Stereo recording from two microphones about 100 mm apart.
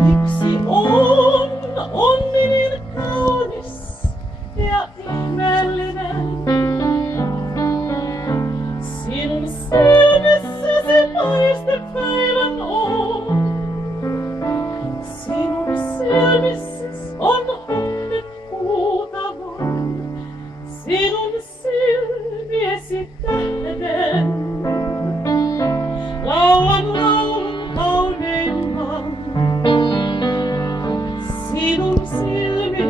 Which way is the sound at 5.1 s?
35° left (ahead or behind).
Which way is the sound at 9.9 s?
50° left (ahead or behind).